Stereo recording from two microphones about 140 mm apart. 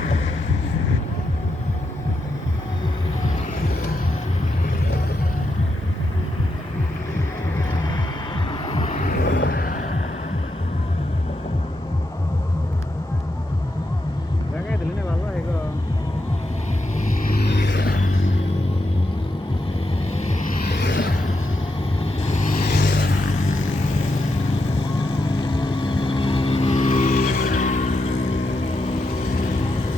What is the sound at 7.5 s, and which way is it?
Vehicle, 25° left (ahead or behind).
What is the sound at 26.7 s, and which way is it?
Music, 65° left (ahead or behind).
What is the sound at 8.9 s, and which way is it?
Vehicle, 65° left (ahead or behind).